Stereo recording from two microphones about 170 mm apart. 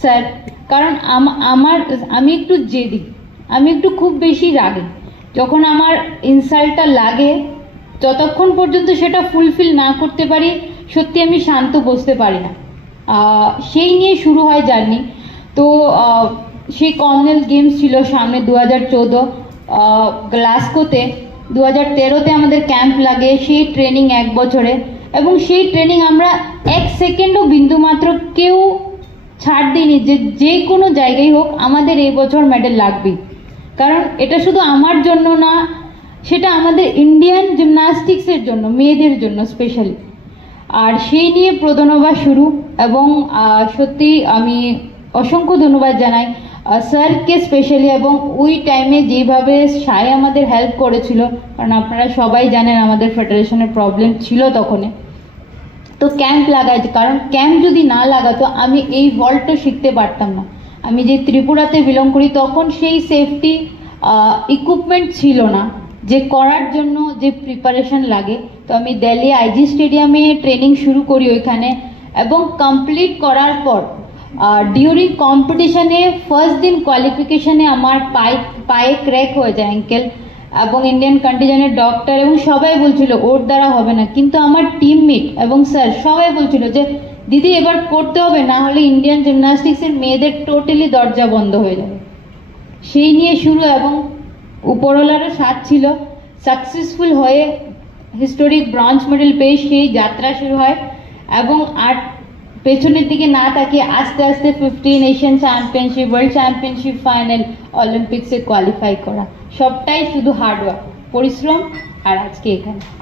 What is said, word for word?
Sir, কারণ আমার আমি একটু জেদি, আমি একটু খুব বেশি রাগি। যখন আমার ইনসাল্টটা লাগে, যতক্ষণ পর্যন্ত সেটা ফুলফিল না করতে পারি, সত্যি আমি শান্ত বসতে পারি না। সেই নিয়ে শুরু হয় জার্নি। তো সেই কমনওয়েলথ গেমস ছিল সামনে দু হাজার চৌদ্দো গ্লাসগোতে। দু হাজার তেরোতে আমাদের ক্যাম্প লাগে, সেই ট্রেনিং এক বছরে, এবং সেই ট্রেনিং আমরা এক সেকেন্ডও বিন্দুমাত্র কেউ ছাড় দিইনি যে যে কোনো জায়গায় হোক আমাদের এই বছর মেডেল লাগবেই। কারণ এটা শুধু আমার জন্য না, সেটা আমাদের ইন্ডিয়ান জিমন্যাস্টিক্সের জন্য, মেয়েদের জন্য স্পেশালি। আর সেই নিয়ে প্রধানবা শুরু, এবং সত্যি আমি অসংখ্য ধন্যবাদ জানাই স্যারকে স্পেশালি, এবং ওই টাইমে যেভাবে সাই আমাদের হেল্প করেছিল, কারণ আপনারা সবাই জানেন আমাদের ফেডারেশনের প্রবলেম ছিল তখন। তো ক্যাম্প লাগাই, কারণ ক্যাম্প যদি না লাগাতো আমি এই ভল্টটা শিখতে পারতাম না। আমি যে ত্রিপুরাতে বিলং করি, তখন সেই সেফটি ইকুইপমেন্ট ছিল না যে করার জন্য যে প্রিপারেশন লাগে। তো আমি দিল্লি আইজি স্টেডিয়ামে ট্রেনিং শুরু করি ওইখানে, এবং কমপ্লিট করার পর ডিউরিং কম্পিটিশনে ফার্স্ট দিন কোয়ালিফিকেশনে আমার পায়ে পায়ে ক্র্যাক হয়ে যায় অ্যাঙ্কেল, এবং ইন্ডিয়ান কন্টিজেন্টের ডক্টর এবং সবাই বলছিল ওর দ্বারা হবে না, কিন্তু আমার টিমমেট এবং স্যার সবাই বলছিল যে দিদি এবার করতে হবে, না হলে ইন্ডিয়ান জিমন্যাস্টিক্সের মেয়েদের টোটালি দরজা বন্ধ হয়ে যাবে। সেই নিয়ে শুরু, এবং উপরওয়ালারও সাথ ছিল। সাকসেসফুল হয়ে হিস্টোরিক ব্রঞ্জ মেডেল পেয়ে সেই যাত্রা শুরু হয়, এবং আর পেছনের দিকে না তাকিয়ে আস্তে আস্তে fifteen Asian championship, world championship final, অলিম্পিক্সে qualify করা, সবটাই শুধু হার্ডওয়ার্ক, পরিশ্রম, আর আজকে এখানে।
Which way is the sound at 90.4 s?
50° left (ahead or behind).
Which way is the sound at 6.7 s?
35° left (ahead or behind).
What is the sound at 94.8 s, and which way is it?
A woman's voice, 50° left (ahead or behind).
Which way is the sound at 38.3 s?
35° left (ahead or behind).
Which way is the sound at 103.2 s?
40° left (ahead or behind).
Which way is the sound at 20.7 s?
90° left.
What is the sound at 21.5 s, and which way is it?
A woman's voice, 40° left (ahead or behind).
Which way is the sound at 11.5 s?
45° left (ahead or behind).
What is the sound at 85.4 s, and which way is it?
A woman's voice, 40° left (ahead or behind).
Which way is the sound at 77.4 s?
40° left (ahead or behind).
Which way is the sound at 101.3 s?
55° left (ahead or behind).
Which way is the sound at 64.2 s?
35° left (ahead or behind).